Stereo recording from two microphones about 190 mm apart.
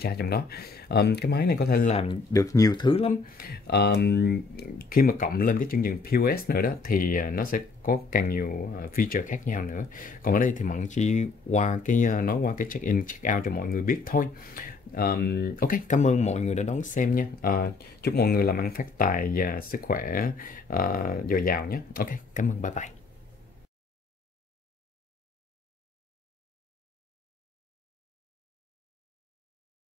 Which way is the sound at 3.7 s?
60° left (ahead or behind).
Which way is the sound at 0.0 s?
55° left (ahead or behind).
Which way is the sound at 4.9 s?
45° left (ahead or behind).